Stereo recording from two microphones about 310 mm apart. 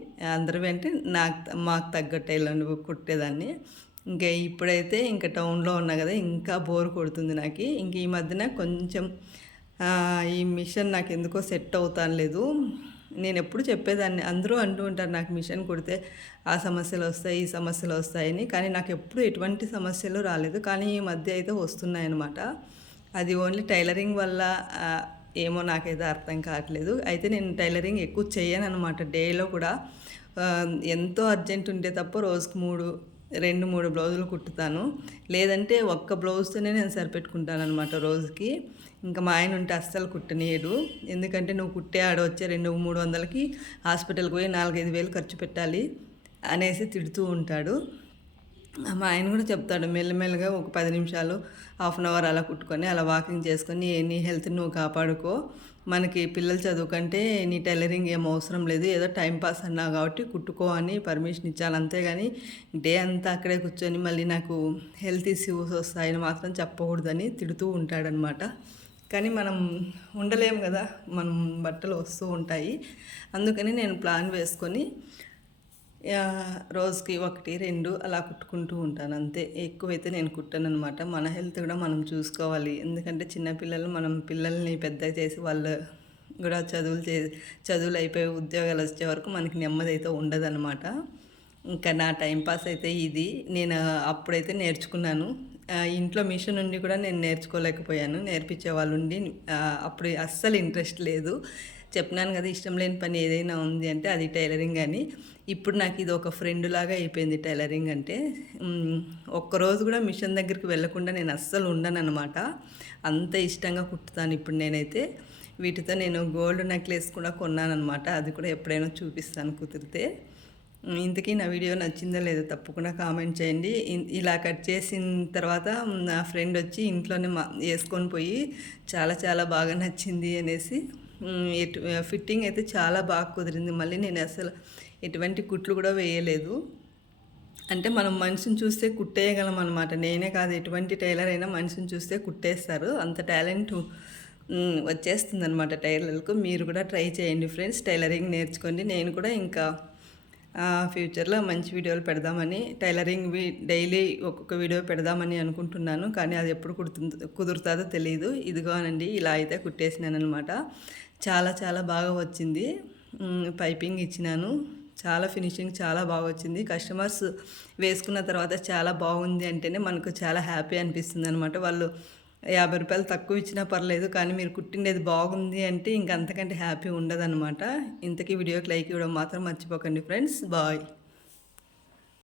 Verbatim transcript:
అందరూ అంటే నాకు మాకు తగ్గట్టు ఇలా కుట్టేదాన్ని. ఇంకా ఇప్పుడైతే ఇంకా టౌన్లో ఉన్నా కదా, ఇంకా బోర్ కొడుతుంది నాకు. ఇంక ఈ మధ్యన కొంచెం ఈ మిషన్ నాకు ఎందుకో సెట్ అవుతాను లేదు. నేను ఎప్పుడు చెప్పేదాన్ని, అందరూ అంటూ ఉంటారు నాకు మిషన్ కుడితే ఆ సమస్యలు వస్తాయి ఈ సమస్యలు వస్తాయని, కానీ నాకు ఎప్పుడు ఎటువంటి సమస్యలు రాలేదు. కానీ ఈ మధ్య అయితే వస్తున్నాయన్నమాట. అది ఓన్లీ టైలరింగ్ వల్ల ఏమో నాకైతే అర్థం కావట్లేదు. అయితే నేను టైలరింగ్ ఎక్కువ చేయను అనమాట. డేలో కూడా ఎంతో అర్జెంట్ ఉంటే తప్ప రోజుకు మూడు రెండు మూడు బ్లౌజులు కుట్టుతాను, లేదంటే ఒక్క బ్లౌజ్తోనే నేను సరిపెట్టుకుంటాను అనమాట రోజుకి. ఇంకా మా ఆయన ఉంటే అస్సలు కుట్టనీయడు, ఎందుకంటే నువ్వు కుట్టే ఆడ వచ్చే రెండు మూడు వందలకి హాస్పిటల్కి పోయి నాలుగైదు వేలు ఖర్చు పెట్టాలి అనేసి తిడుతూ ఉంటాడు. మా ఆయన కూడా చెప్తాడు, మెల్లమెల్లగా ఒక పది నిమిషాలు హాఫ్ అన్ అవర్ అలా కుట్టుకొని అలా వాకింగ్ చేసుకొని నీ హెల్త్ నువ్వు కాపాడుకో, మనకి పిల్లల చదువుకంటే నీ టైలరింగ్ ఏం అవసరం లేదు, ఏదో టైంపాస్ అన్నావు కాబట్టి కుట్టుకో అని పర్మిషన్ ఇచ్చాను. అంతేగాని డే అంతా అక్కడే కూర్చొని మళ్ళీ నాకు హెల్త్ ఇష్యూస్ వస్తాయని మాత్రం చెప్పకూడదని తిడుతూ ఉంటాడనమాట. కానీ మనం ఉండలేము కదా, మనం బట్టలు వస్తూ ఉంటాయి. అందుకని నేను ప్లాన్ వేసుకొని రోజుకి ఒకటి రెండు అలా కుట్టుకుంటూ ఉంటాను అంతే. ఎక్కువైతే నేను కుట్టాను అనమాట. మన హెల్త్ కూడా మనం చూసుకోవాలి, ఎందుకంటే చిన్నపిల్లలు మనం పిల్లల్ని పెద్ద చేసి వాళ్ళు కూడా చదువులు చే చదువులు అయిపోయి ఉద్యోగాలు వచ్చే వరకు మనకి నెమ్మది అయితే ఉండదన్నమాట. ఇంకా నా టైంపాస్ అయితే ఇది. నేను అప్పుడైతే నేర్చుకున్నాను, ఇంట్లో మిషన్ ఉండి కూడా నేను నేర్చుకోలేకపోయాను. నేర్పించే వాళ్ళు ఉండి అప్పుడు అస్సలు ఇంట్రెస్ట్ లేదు. చెప్పినాను కదా, ఇష్టం లేని పని ఏదైనా ఉంది అంటే అది టైలరింగ్ అని. ఇప్పుడు నాకు ఇది ఒక ఫ్రెండ్ లాగా అయిపోయింది టైలరింగ్ అంటే. ఒక్కరోజు కూడా మిషన్ దగ్గరికి వెళ్ళకుండా నేను అస్సలు ఉండను అనమాట, అంత ఇష్టంగా కుట్టుతాను ఇప్పుడు నేనైతే. వీటితో నేను గోల్డ్ నెక్లెస్ కూడా కొన్నాను అనమాట, అది కూడా ఎప్పుడైనా చూపిస్తాను కుదిరితే. ఇంతకీ నా వీడియో నచ్చిందో లేదో తప్పకుండా కామెంట్ చేయండి. ఇలా కట్ చేసిన తర్వాత నా ఫ్రెండ్ వచ్చి ఇంట్లోనే మా వేసుకొని పోయి చాలా చాలా బాగా నచ్చింది అనేసి, ఎటు ఫిట్టింగ్ అయితే చాలా బాగా కుదిరింది. మళ్ళీ నేను అసలు ఎటువంటి కుట్లు కూడా వేయలేదు. అంటే మనం మనిషిని చూస్తే కుట్టేయగలం అనమాట. నేనే కాదు, ఎటువంటి టైలర్ అయినా మనిషిని చూస్తే కుట్టేస్తారు, అంత టాలెంట్ వచ్చేస్తుంది అనమాట టైలర్లకు. మీరు కూడా ట్రై చేయండి ఫ్రెండ్స్, టైలరింగ్ నేర్చుకోండి. నేను కూడా ఇంకా ఫ్యూచర్లో మంచి వీడియోలు పెడదామని, టైలరింగ్ డైలీ ఒక్కొక్క వీడియో పెడదామని అనుకుంటున్నాను. కానీ అది ఎప్పుడు కుడుతుందో కుదురుతుందో తెలియదు. ఇదిగోనండి ఇలా అయితే కుట్టేసినాను అనమాట. చాలా చాలా బాగా వచ్చింది. పైపింగ్ ఇచ్చినాను, చాలా ఫినిషింగ్ చాలా బాగా వచ్చింది. కస్టమర్స్ వేసుకున్న తర్వాత చాలా బాగుంది అంటేనే మనకు చాలా హ్యాపీ అనిపిస్తుంది అనమాట. వాళ్ళు యాభై రూపాయలు తక్కువ ఇచ్చినా పర్లేదు, కానీ మీరు కుట్టిండేది బాగుంది అంటే ఇంక అంతకంటే హ్యాపీ ఉండదన్నమాట. ఇంతకీ వీడియోకి లైక్ ఇవ్వడం మాత్రం మర్చిపోకండి ఫ్రెండ్స్. బాయ్.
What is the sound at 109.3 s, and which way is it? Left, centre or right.
Speech, centre.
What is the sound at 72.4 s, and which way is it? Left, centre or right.
A man's voice, centre.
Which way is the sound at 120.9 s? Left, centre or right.
Centre.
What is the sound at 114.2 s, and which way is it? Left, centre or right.
Speech, centre.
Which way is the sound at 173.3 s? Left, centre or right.
Centre.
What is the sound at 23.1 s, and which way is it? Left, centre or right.
Speech, centre.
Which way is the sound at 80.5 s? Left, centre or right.
Centre.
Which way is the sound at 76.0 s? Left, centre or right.
Centre.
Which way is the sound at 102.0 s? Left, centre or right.
Centre.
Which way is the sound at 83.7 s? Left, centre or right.
Centre.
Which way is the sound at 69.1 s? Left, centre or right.
Centre.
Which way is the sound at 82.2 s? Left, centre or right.
Centre.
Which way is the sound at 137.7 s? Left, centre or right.
Centre.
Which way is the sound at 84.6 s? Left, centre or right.
Centre.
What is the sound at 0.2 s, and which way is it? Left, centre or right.
Speech, centre.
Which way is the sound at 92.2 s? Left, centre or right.
Centre.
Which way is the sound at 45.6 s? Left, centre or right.
Centre.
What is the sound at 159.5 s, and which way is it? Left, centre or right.
Speech, centre.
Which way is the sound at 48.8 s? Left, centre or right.
Centre.